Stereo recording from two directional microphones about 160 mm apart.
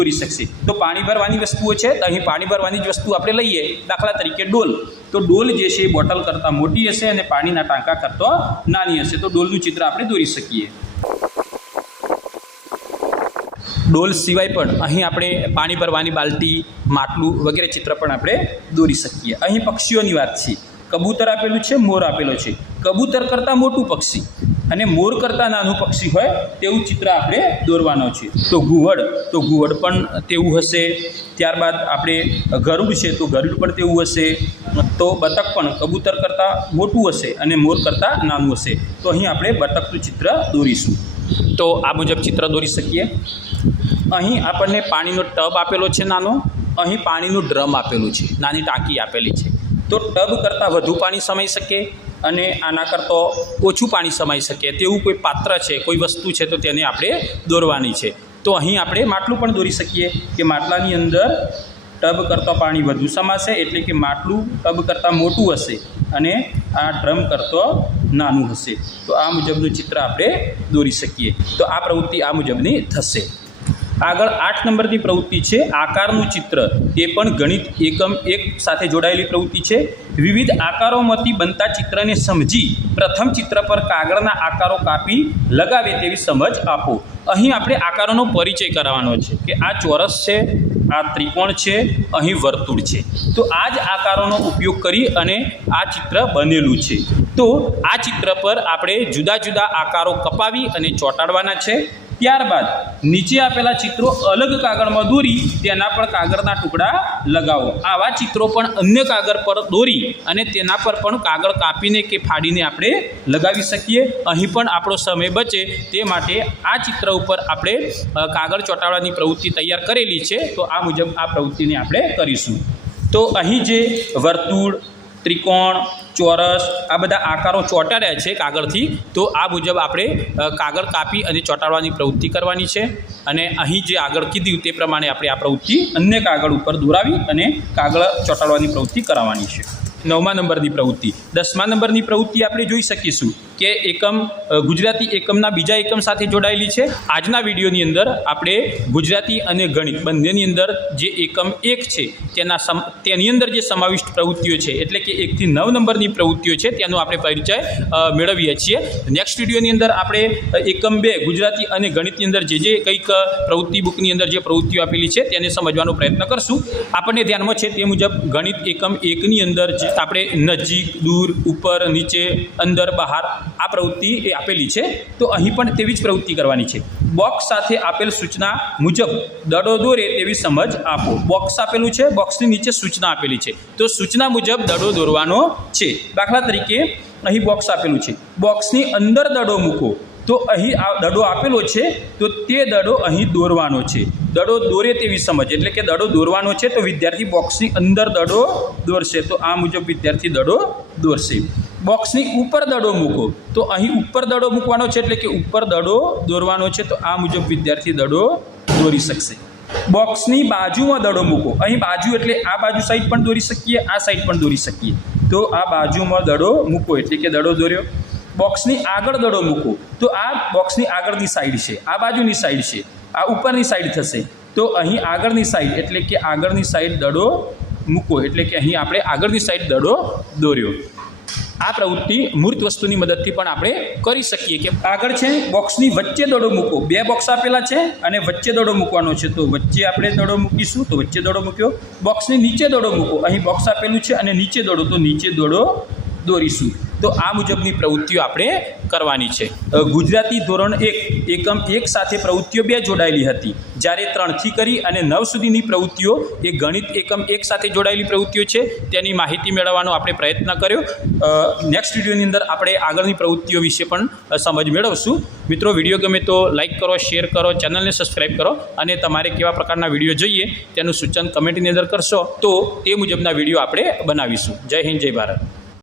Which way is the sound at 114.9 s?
5° right (ahead or behind).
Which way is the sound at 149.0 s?
15° left (ahead or behind).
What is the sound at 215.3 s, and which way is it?
A man's voice, 15° left (ahead or behind).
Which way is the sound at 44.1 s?
20° left (ahead or behind).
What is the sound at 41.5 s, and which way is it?
A man's voice, 10° left (ahead or behind).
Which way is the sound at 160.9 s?
5° left (ahead or behind).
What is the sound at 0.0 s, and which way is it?
A man's voice, 20° left (ahead or behind).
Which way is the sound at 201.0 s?
25° left (ahead or behind).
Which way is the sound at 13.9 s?
20° left (ahead or behind).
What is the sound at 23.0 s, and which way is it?
A man's voice, 20° left (ahead or behind).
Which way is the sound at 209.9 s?
20° left (ahead or behind).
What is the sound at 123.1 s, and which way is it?
A man's voice, 5° right (ahead or behind).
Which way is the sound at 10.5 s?
90° left.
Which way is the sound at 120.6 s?
15° left (ahead or behind).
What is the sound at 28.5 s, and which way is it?
A man's voice, 10° left (ahead or behind).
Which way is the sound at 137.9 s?
Centre (ahead or behind).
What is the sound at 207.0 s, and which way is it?
A man's voice, 25° left (ahead or behind).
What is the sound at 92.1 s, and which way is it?
A man's voice, centre (ahead or behind).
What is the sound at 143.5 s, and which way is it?
A man's voice, centre (ahead or behind).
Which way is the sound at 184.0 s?
15° left (ahead or behind).